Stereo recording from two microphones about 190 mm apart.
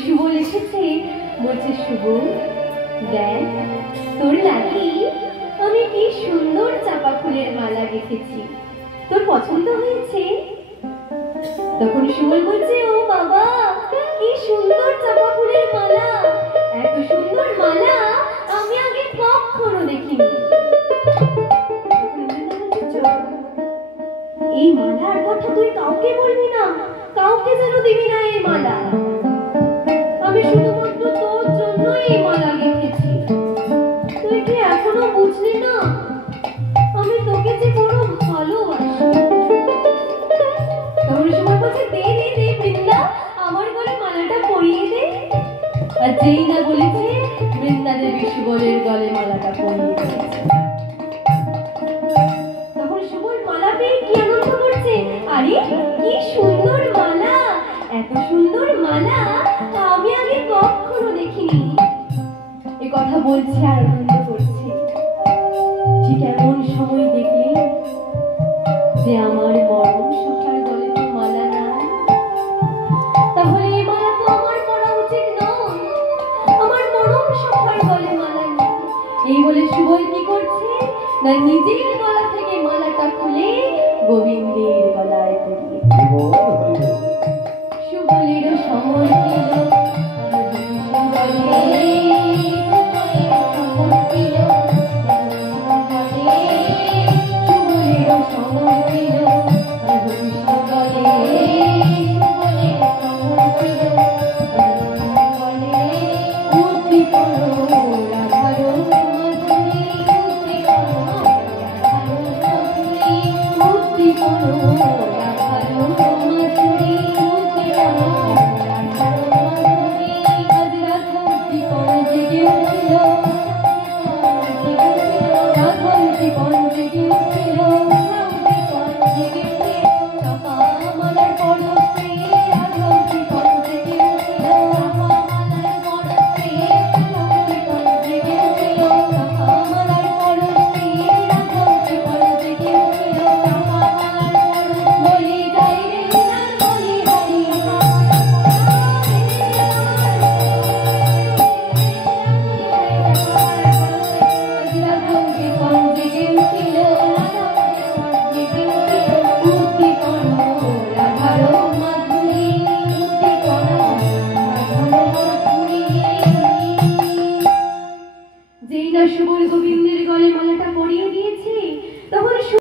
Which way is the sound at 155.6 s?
30° right (ahead or behind).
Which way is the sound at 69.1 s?
35° right (ahead or behind).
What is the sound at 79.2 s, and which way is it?
Music, 30° right (ahead or behind).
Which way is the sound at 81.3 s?
30° right (ahead or behind).